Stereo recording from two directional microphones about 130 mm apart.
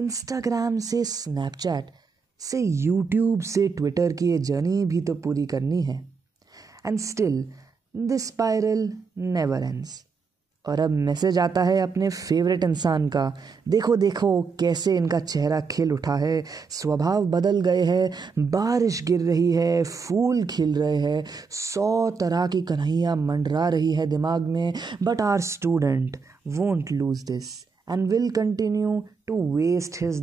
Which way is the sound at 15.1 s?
30° right (ahead or behind).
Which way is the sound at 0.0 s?
25° right (ahead or behind).